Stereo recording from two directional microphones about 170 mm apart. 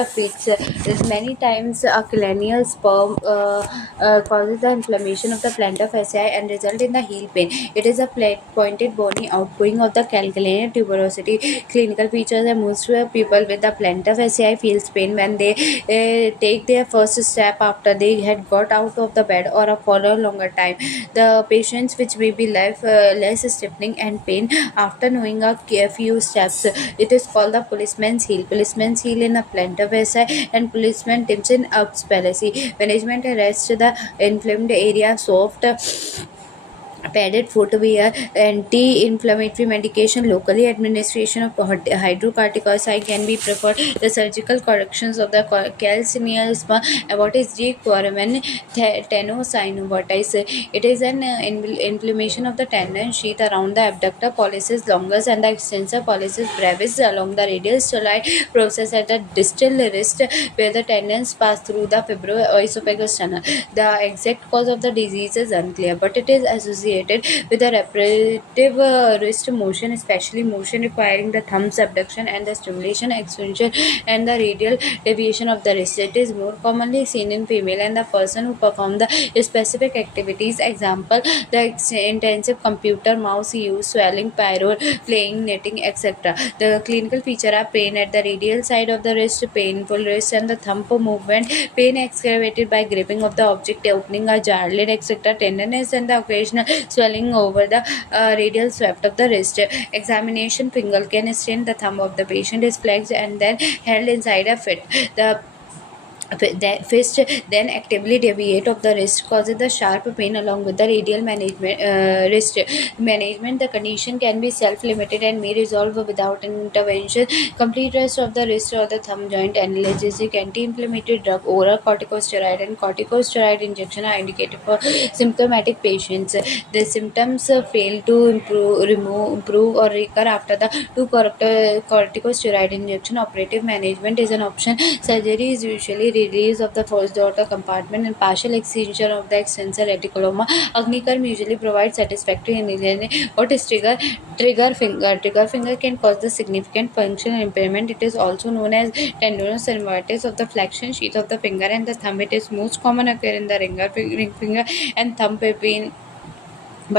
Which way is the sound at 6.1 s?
45° left (ahead or behind).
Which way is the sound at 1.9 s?
10° left (ahead or behind).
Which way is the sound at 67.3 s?
40° left (ahead or behind).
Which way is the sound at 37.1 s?
45° left (ahead or behind).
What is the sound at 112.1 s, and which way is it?
A woman's voice, 40° left (ahead or behind).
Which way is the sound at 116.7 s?
40° left (ahead or behind).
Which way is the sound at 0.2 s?
30° left (ahead or behind).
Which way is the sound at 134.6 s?
25° left (ahead or behind).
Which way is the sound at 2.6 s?
35° left (ahead or behind).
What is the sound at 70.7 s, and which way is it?
A woman's voice, 55° left (ahead or behind).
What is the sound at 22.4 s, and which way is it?
A woman's voice, 50° left (ahead or behind).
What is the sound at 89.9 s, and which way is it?
A woman's voice, 45° left (ahead or behind).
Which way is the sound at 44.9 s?
45° left (ahead or behind).